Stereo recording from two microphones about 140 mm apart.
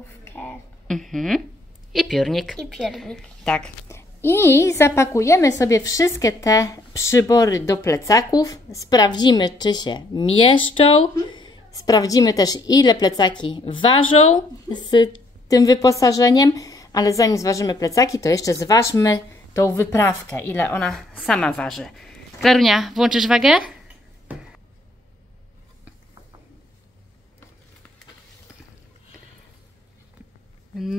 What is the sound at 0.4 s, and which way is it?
A woman's voice, 5° left (ahead or behind).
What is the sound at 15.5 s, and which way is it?
A woman's voice, 25° left (ahead or behind).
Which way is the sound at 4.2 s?
15° left (ahead or behind).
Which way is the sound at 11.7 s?
25° left (ahead or behind).